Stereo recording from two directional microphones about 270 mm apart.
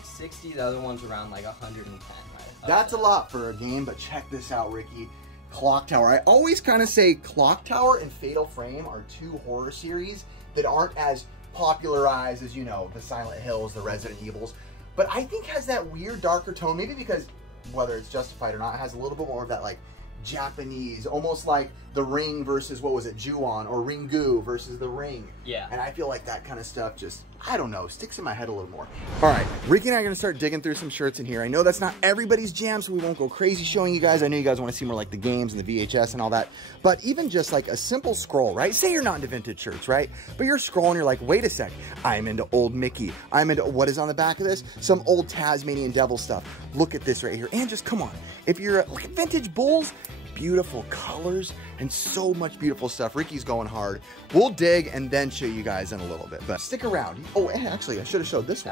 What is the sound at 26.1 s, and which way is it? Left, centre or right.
Speech, centre.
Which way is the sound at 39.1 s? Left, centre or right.
Centre.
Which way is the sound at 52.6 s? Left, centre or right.
Centre.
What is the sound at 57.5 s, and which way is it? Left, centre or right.
Speech, centre.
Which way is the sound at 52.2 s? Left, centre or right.
Centre.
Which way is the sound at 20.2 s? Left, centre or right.
Centre.